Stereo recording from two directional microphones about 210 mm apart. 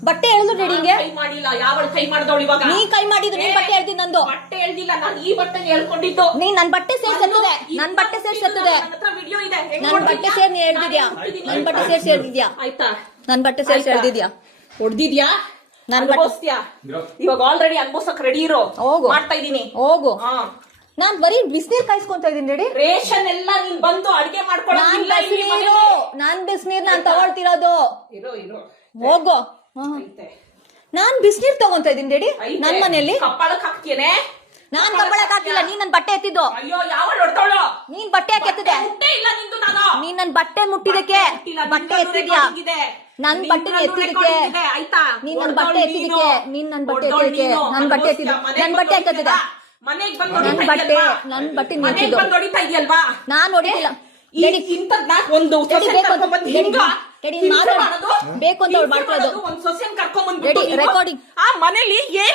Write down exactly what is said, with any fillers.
ಬಟ್ಟೆ ಎಳ್ದು ರೆಡಿಗೆ ಕೈ ಮಾಡಿಲ್ಲ. ಯಾವಳು ಕೈ ಮಾಡಿದವಳು ಇವಾಗ? ನೀ ಕೈ ಮಾಡಿದ್ದು. ನೀನ್ ಬಟ್ಟೆ ಎಳ್ದಿ ನಂದು ಬಟ್ಟೆ ಎಳ್ದಿಲ್ಲ. ನಾನು ಈ ಬಟ್ಟೆ ಎಳ್ಕೊಂಡಿದ್ದು. ನೀ ನನ್ ಬಟ್ಟೆ ಸೇರ್ ಸತ್ತದೆ. ನನ್ ಬಟ್ಟೆ ಸೇರ್ ಸತ್ತದೆ. ವಿಡಿಯೋ ಇದೆ. ನನ್ ಬಟ್ಟೆ ಸೇರ್ ನೀ ಎಳ್ದಿದ್ಯಾ? ನನ್ ಬಟ್ಟೆ ಸೇರ್ ಎಳ್ದಿದ್ಯಾ? ಆಯ್ತಾ? ನನ್ ಬಟ್ಟೆ ಸೇರ್ ಎಳ್ದಿದ್ಯಾ? ಹೊಡ್ದಿದ್ಯಾ? ನನ್ ಬಟ್ಟೆ ಇವಾಗ ಆಲ್ರೆಡಿ ಅನ್ಬೋಸಕ್ ರೆಡಿ ಇರೋ. ಹೋಗು. ಮಾಡ್ತಾ ಇದೀನಿ. ಹೋಗು. ನಾನ್ ಬರೀ ಬಿಸಿನೀರ್ ಕಾಯಿಸ್ಕೊಂತ ಇದೀನಿ. ರೆಡಿ. ರೇಷನ್ ಎಲ್ಲ ನೀನ್ ಬಂದು ಅಡಿಗೆ ಮಾಡ್ಕೊಳ್ಳೋದಿಲ್ಲ. ನಾನ್ ಬಿಸಿನೀರ್ ನಾನ್ ತಗೊಳ್ತಿರೋದು. ಇರೋ ಇರೋ. ಹೋಗು. ನಾನ್ ಬಿಸಿನೀರ್ ತಗೊಂತ ಇದೀನಿ. ರೆಡಿ. ನನ್ ಮನೆಯಲ್ಲಿ ಕಪ್ಪಳಕ್ ಹಾಕ್ತೇನೆ. ನಾನ್ ಕಪ್ಪಳಕ್ ಹಾಕಿಲ್ಲ. ನೀನ್ ನನ್ ಬಟ್ಟೆ ಎತ್ತಿದ್ದು. ಅಯ್ಯೋ ಯಾವ ಹೊಡ್ತಾವಳು? ನೀನ್ ಬಟ್ಟೆ ಯಾಕೆ ಎತ್ತಿದೆ? ನೀನ್ ನನ್ ಬಟ್ಟೆ ಮುಟ್ಟಿದಕ್ಕೆ ಬಟ್ಟೆ ಎತ್ತಿದ್ಯಾ? ನನ್ ಬಟ್ಟೆ ಎತ್ತಿದಕ್ಕೆ. ನೀನ್ ನನ್ ಬಟ್ಟೆ ಎತ್ತಿದಕ್ಕೆ. ನೀನ್ ನನ್ ಬಟ್ಟೆ ಎತ್ತಿದಕ್ಕೆ. ನನ್ ಬಟ್ಟೆ ಎತ್ತಿದ. ನನ್ ಬಟ್ಟೆ ಹಾಕತ್ತಿದ. ನನ್ ಬಟ್ಟೆ ನನ್ ಬಟ್ಟೆ ನಿಂತಿದ್ದು. ನಾನ್ ಹೊಡಿತಿಲ್ಲ. ಒಂದು ಬೇಕು ಅಂತ ಮಾಡ್ಕೊಳ್ಳೋದು. ರೆಕಾರ್ಡಿಂಗ್. ಆ ಮನೇಲಿ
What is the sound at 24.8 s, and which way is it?
A woman's voice, 35° left (ahead or behind).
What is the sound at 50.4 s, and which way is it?
A woman's voice, 15° left (ahead or behind).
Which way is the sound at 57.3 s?
30° left (ahead or behind).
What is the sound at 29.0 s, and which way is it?
Speech, 35° left (ahead or behind).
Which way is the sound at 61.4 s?
Centre (ahead or behind).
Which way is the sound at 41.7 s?
10° right (ahead or behind).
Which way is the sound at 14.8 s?
40° left (ahead or behind).